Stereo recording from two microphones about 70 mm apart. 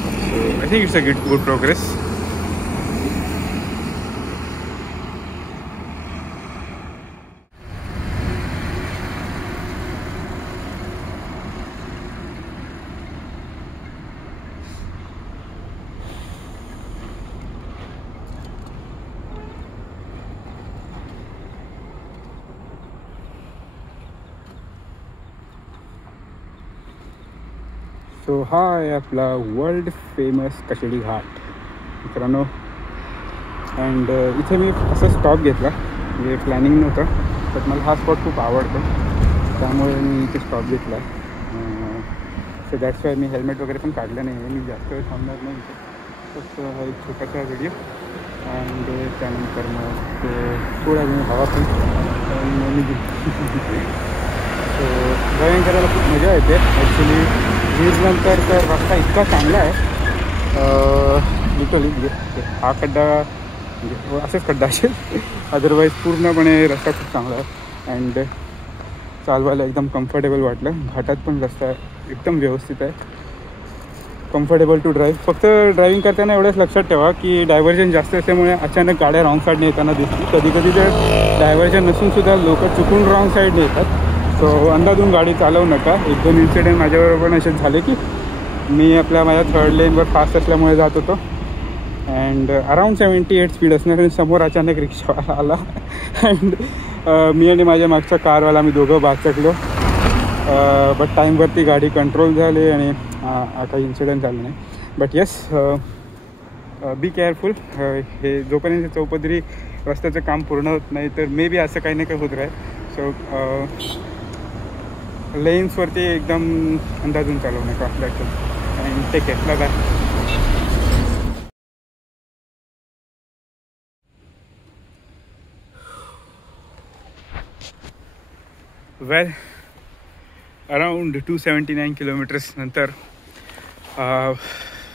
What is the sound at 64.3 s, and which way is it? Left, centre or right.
Speech, right.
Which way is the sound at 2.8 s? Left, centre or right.
Left.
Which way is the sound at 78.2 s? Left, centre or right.
Right.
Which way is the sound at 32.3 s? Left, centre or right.
Right.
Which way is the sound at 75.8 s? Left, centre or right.
Right.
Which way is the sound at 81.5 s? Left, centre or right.
Right.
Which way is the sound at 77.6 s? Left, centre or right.
Right.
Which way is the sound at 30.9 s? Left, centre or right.
Right.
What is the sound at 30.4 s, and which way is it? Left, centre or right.
Speech, right.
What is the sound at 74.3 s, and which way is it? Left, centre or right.
Speech, right.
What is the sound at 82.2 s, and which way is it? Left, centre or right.
Speech, right.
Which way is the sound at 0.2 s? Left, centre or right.
Left.